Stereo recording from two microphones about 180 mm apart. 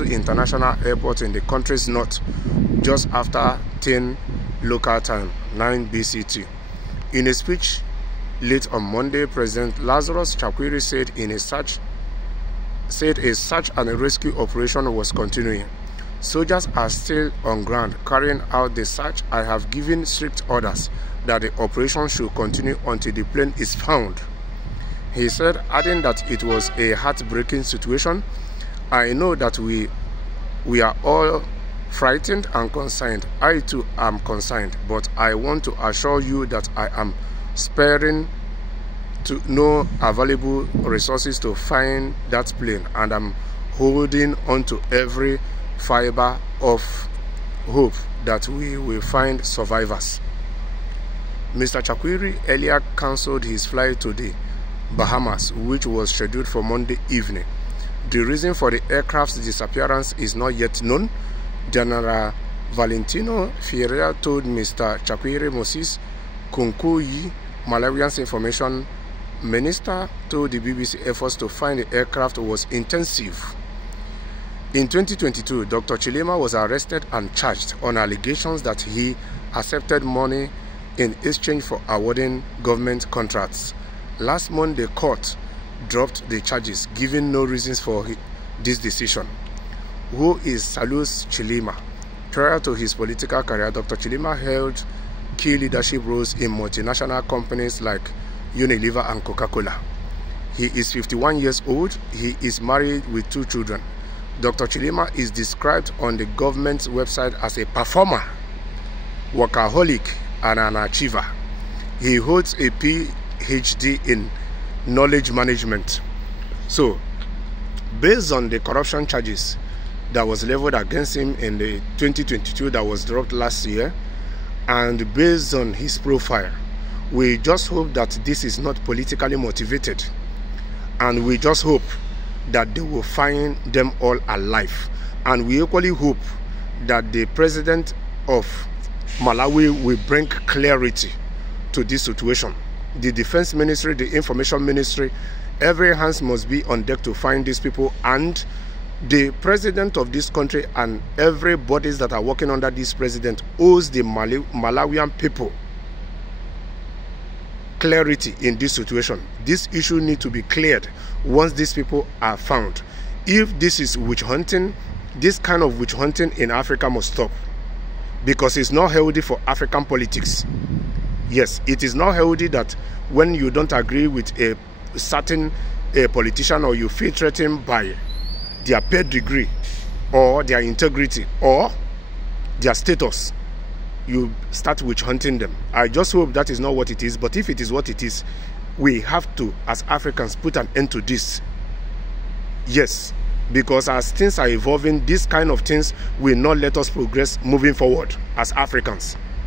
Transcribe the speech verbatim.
international airport in the country's north just after ten local time, nine B C T. In a speech late on Monday, President Lazarus Chakwera said in a search said a search and rescue operation was continuing. Soldiers are still on ground carrying out the search. I have given strict orders that the operation should continue until the plane is found, he said, adding that it was a heartbreaking situation. I know that we we are all frightened and concerned. I too am concerned, but I want to assure you that I am sparing to no available resources to find that plane, and I'm holding on to every fiber of hope that we will find survivors. Mister Chakwera earlier cancelled his flight to the Bahamas, which was scheduled for Monday evening. The reason for the aircraft's disappearance is not yet known. General Valentino Ferreira told Mister Chakwera Moses Kunkuyi, Malawian's information minister, told the B B C efforts to find the aircraft was intensive. In twenty twenty-two, Doctor Chilema was arrested and charged on allegations that he accepted money in exchange for awarding government contracts. Last month, the court dropped the charges, giving no reasons for this decision. Who is Salus Chilema? Prior to his political career, Doctor Chilema held key leadership roles in multinational companies like Unilever and Coca-Cola. He is fifty-one years old. He is married with two children. Doctor Chilema is described on the government's website as a performer, workaholic, and an achiever. He holds a P H D in knowledge management. So, based on the corruption charges that was leveled against him in the twenty twenty-two that was dropped last year, and based on his profile, we just hope that this is not politically motivated, and we just hope that they will find them all alive. And we equally hope that the president of Malawi will bring clarity to this situation. The defense ministry, the information ministry, every hands must be on deck to find these people, and the president of this country and every bodies that are working under this president owes the Mali Malawian people clarity in this situation. This issue needs to be cleared once these people are found. If this is witch hunting, this kind of witch hunting in Africa must stop, because it's not healthy for African politics. Yes, it is not healthy that when you don't agree with a certain a politician, or you feel threatened by their pedigree or their integrity or their status, you start witch hunting them. I just hope that is not what it is, but if it is what it is, we have to, as Africans, put an end to this. Yes, because as things are evolving, these kind of things will not let us progress moving forward as Africans.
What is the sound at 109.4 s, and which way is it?
Speech, 20° left (ahead or behind).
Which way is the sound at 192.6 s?
15° left (ahead or behind).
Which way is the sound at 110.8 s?
20° left (ahead or behind).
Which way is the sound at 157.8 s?
15° left (ahead or behind).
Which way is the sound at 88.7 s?
25° left (ahead or behind).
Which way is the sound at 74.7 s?
25° left (ahead or behind).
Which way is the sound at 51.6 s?
25° left (ahead or behind).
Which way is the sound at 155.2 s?
15° left (ahead or behind).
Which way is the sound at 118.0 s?
20° left (ahead or behind).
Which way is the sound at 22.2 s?
20° left (ahead or behind).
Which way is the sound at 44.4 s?
20° left (ahead or behind).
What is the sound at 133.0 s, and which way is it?
Speech, 20° left (ahead or behind).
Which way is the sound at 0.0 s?
20° left (ahead or behind).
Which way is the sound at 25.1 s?
20° left (ahead or behind).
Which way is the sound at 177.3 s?
15° left (ahead or behind).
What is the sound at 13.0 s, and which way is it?
Speech, 20° left (ahead or behind).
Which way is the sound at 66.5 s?
25° left (ahead or behind).